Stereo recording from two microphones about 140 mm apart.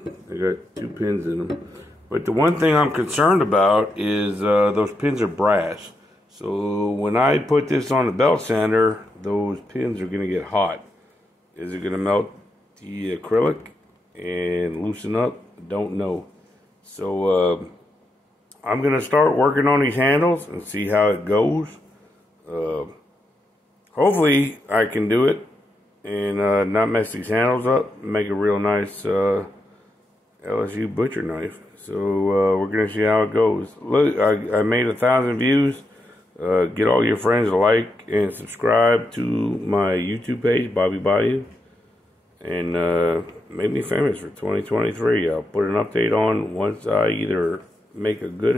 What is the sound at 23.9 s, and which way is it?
Speech, 15° left (ahead or behind).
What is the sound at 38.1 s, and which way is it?
Speech, 15° right (ahead or behind).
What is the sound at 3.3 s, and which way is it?
Speech, centre (ahead or behind).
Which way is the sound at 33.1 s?
10° left (ahead or behind).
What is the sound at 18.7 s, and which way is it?
Speech, 10° left (ahead or behind).